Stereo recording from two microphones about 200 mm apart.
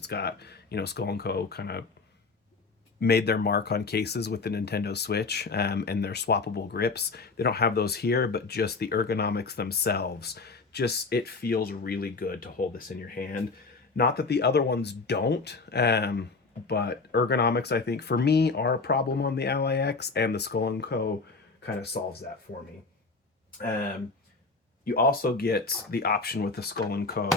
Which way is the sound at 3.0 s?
55° left (ahead or behind).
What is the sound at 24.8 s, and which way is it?
Speech, 50° left (ahead or behind).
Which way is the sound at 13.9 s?
50° left (ahead or behind).